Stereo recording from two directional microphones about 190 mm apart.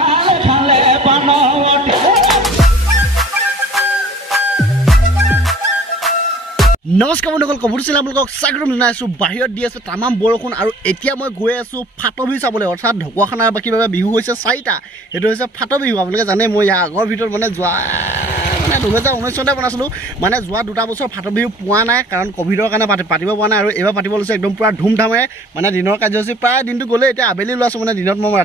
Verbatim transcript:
নমস্কাৰ বন্ধুসকল, কবুৰছিল আপোনালোকক স্বাগতম জনাইছোঁ। বাহিৰত দি আছে তামাম বৰষুণ আৰু এতিয়া মই গৈ আছোঁ ফাট বিহু চাবলৈ, অৰ্থাৎ ঢকুৱাখানাৰ বাকীভাৱে বিহু হৈছে চাৰিটা। সেইটো হৈছে ফাট বিহু। আপোনালোকে জানে মই ইয়াৰ আগৰ ভিতৰত মানে যোৱা মানে দুহেজাৰ ঊনৈছ চনতে বনাইছিলোঁ, মানে যোৱা দুটা বছৰ ফাট বিহু পোৱা নাই, কাৰণ ক'ভিডৰ কাৰণে পাতি পাতিব পৰা নাই। আৰু এইবাৰ পাতিব লৈছে একদম পূৰা ধুমধামেৰে, মানে দিনৰ কাৰ্যসূচী প্ৰায় দিনটো গ'লে, এতিয়া আবেলি ওলাইছোঁ, মানে দিনত মই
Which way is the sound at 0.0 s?
30° right (ahead or behind).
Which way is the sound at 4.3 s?
Centre (ahead or behind).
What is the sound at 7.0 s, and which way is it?
A man's voice, 5° left (ahead or behind).